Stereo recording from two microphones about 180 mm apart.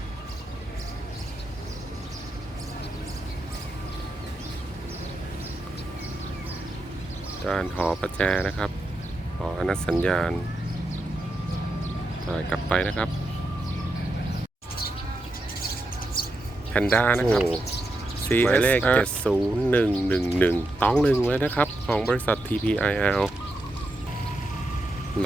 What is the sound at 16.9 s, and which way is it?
Speech, 10° left (ahead or behind).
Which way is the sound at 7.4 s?
5° left (ahead or behind).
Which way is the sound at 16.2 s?
55° left (ahead or behind).